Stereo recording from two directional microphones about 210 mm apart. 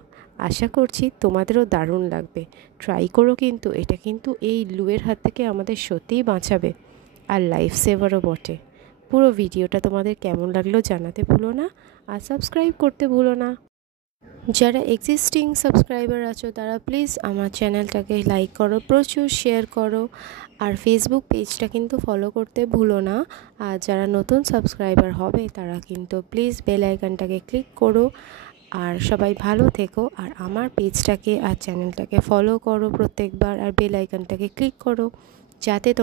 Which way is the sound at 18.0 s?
55° right (ahead or behind).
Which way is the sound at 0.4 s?
50° right (ahead or behind).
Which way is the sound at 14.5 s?
60° right (ahead or behind).